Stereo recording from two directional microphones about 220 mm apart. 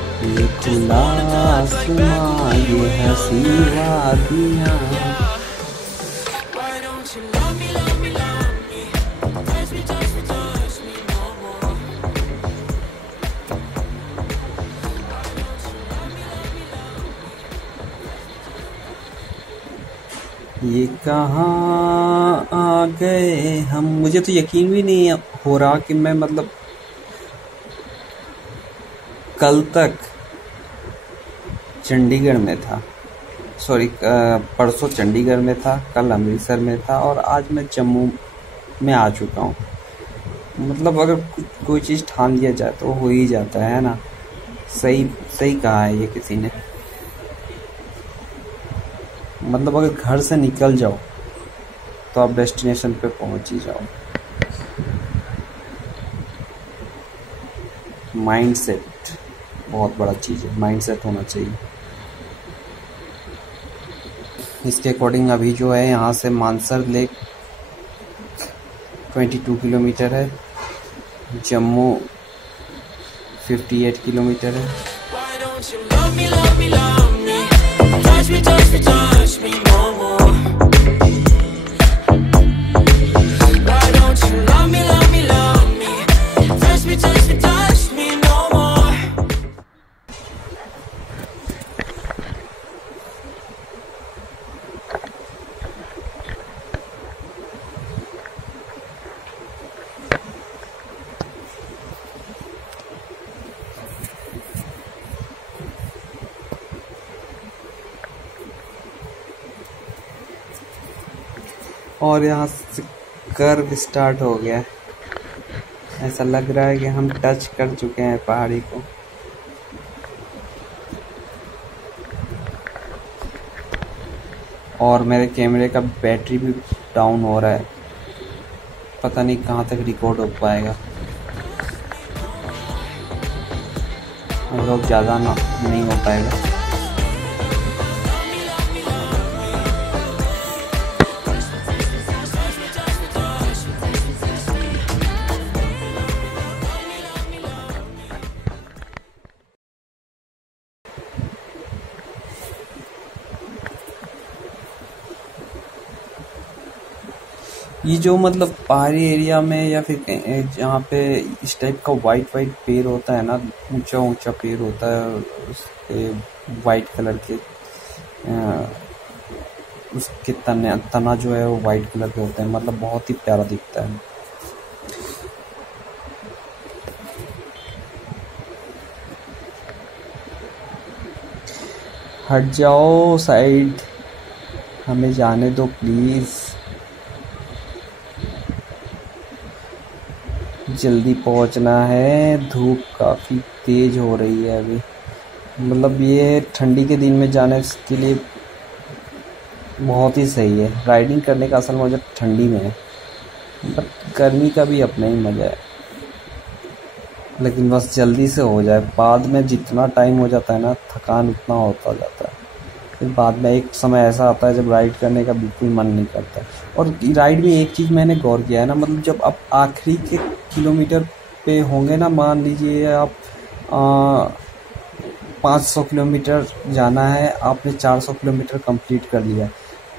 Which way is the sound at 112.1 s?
10° right (ahead or behind).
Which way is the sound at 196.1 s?
20° right (ahead or behind).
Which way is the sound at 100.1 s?
Centre (ahead or behind).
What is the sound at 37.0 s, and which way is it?
Speech, centre (ahead or behind).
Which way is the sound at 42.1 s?
Centre (ahead or behind).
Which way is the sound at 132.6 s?
Centre (ahead or behind).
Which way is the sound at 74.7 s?
Centre (ahead or behind).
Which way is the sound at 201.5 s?
Centre (ahead or behind).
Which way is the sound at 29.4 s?
Centre (ahead or behind).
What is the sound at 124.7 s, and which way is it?
Speech, centre (ahead or behind).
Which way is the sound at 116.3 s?
Centre (ahead or behind).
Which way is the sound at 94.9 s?
Centre (ahead or behind).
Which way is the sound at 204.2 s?
Centre (ahead or behind).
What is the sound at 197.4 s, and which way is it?
A man's voice, centre (ahead or behind).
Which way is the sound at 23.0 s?
5° right (ahead or behind).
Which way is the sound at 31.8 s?
5° right (ahead or behind).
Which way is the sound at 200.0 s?
20° right (ahead or behind).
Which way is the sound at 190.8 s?
20° right (ahead or behind).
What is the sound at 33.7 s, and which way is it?
Speech, centre (ahead or behind).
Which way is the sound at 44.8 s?
Centre (ahead or behind).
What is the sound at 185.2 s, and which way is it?
Speech, 15° right (ahead or behind).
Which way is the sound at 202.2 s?
10° right (ahead or behind).